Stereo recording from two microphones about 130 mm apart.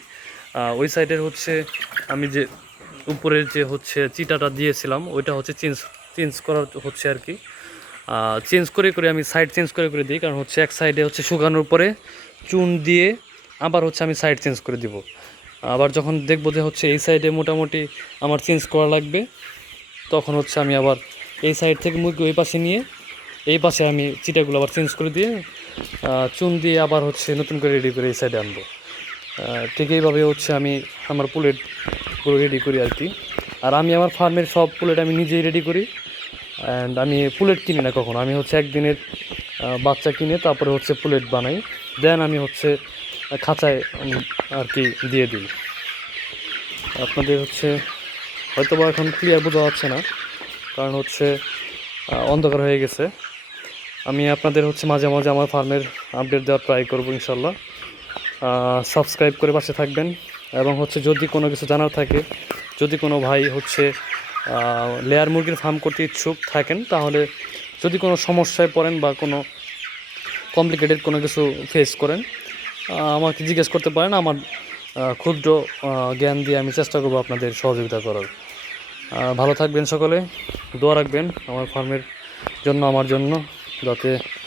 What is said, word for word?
ওই সাইডের হচ্ছে আমি যে উপরের যে হচ্ছে চিটাটা দিয়েছিলাম ওইটা হচ্ছে চেঞ্জ চেঞ্জ করা হচ্ছে আর কি। চেঞ্জ করে করে আমি সাইড চেঞ্জ করে করে দিই, কারণ হচ্ছে এক সাইডে হচ্ছে শুকানোর পরে চুন দিয়ে আবার হচ্ছে আমি সাইড চেঞ্জ করে দিব। আবার যখন দেখবো যে হচ্ছে এই সাইডে মোটামুটি আমার চেঞ্জ করা লাগবে, তখন হচ্ছে আমি আবার এই সাইড থেকে মুরগি ওই পাশে নিয়ে এই পাশে আমি চিটাগুলো আবার চেঞ্জ করে দিয়ে চুন দিয়ে আবার হচ্ছে নতুন করে রেডি করে এই সাইডে আনবো। ঠিক এইভাবে হচ্ছে আমি আমার পুলেটগুলো রেডি করি আর কি। আর আমি আমার ফার্মের সব পুলেট আমি নিজেই রেডি করি, অ্যান্ড আমি পুলেট কিনি না কখনো। আমি হচ্ছে একদিনের বাচ্চা কিনে তারপরে হচ্ছে পুলেট বানাই, দেন আমি হচ্ছে খাঁচায় আর কি দিয়ে দিই। আপনাদের হচ্ছে হয়তো বা এখন ক্লিয়ার বোঝা যাচ্ছে না, কারণ হচ্ছে অন্ধকার হয়ে গেছে। আমি আপনাদের হচ্ছে মাঝে মাঝে আমার ফার্মের আপডেট দেওয়ার ট্রাই করবো ইনশাল্লাহ। সাবস্ক্রাইব করে পাশে থাকবেন, এবং হচ্ছে যদি কোনো কিছু জানার থাকে, যদি কোনো ভাই হচ্ছে লেয়ার মুরগির ফার্ম করতে ইচ্ছুক থাকেন, তাহলে যদি কোনো সমস্যায় পড়েন বা কোনো কমপ্লিকেটেড কোনো কিছু ফেস করেন, আমাকে জিজ্ঞেস করতে পারেন। আমার ক্ষুদ্র জ্ঞান দিয়ে আমি চেষ্টা করবো আপনাদের সহযোগিতা করার। ভালো থাকবেন সকলে, দোয়া রাখবেন আমার ফার্মের জন্য, আমার জন্য, যাতে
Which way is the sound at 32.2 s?
25° left (ahead or behind).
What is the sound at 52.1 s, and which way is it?
Speech, 35° left (ahead or behind).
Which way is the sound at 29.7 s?
20° left (ahead or behind).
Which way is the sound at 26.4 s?
40° left (ahead or behind).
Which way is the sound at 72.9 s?
25° left (ahead or behind).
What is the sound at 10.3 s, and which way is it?
Speech, 35° left (ahead or behind).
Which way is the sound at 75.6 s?
5° left (ahead or behind).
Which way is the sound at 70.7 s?
30° left (ahead or behind).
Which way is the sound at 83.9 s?
35° left (ahead or behind).